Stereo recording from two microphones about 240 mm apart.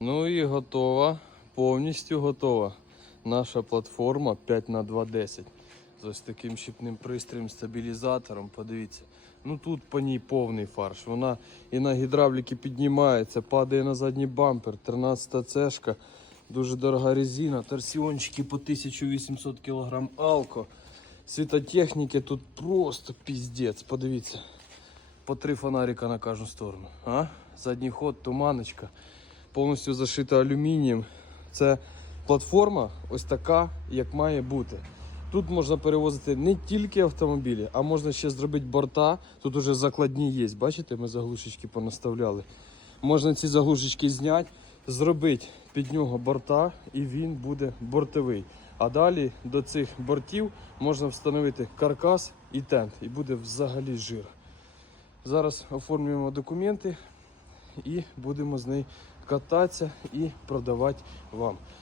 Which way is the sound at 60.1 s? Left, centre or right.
Centre.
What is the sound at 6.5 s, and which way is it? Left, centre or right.
Speech, left.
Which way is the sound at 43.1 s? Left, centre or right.
Left.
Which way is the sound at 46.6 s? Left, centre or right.
Centre.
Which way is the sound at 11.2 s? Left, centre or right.
Centre.